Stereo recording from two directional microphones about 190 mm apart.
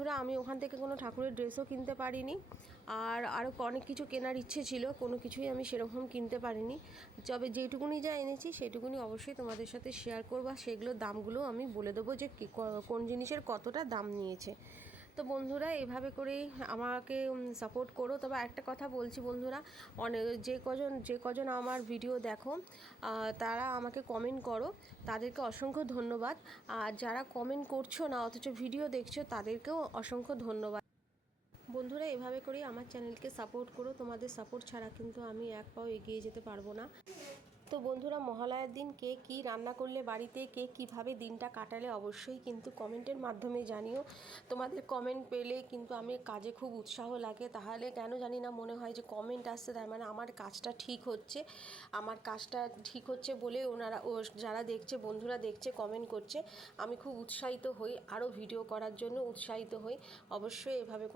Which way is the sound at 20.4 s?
5° right (ahead or behind).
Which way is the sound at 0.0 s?
Centre (ahead or behind).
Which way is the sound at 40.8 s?
15° right (ahead or behind).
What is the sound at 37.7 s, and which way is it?
A woman's voice, 25° right (ahead or behind).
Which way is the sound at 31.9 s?
10° right (ahead or behind).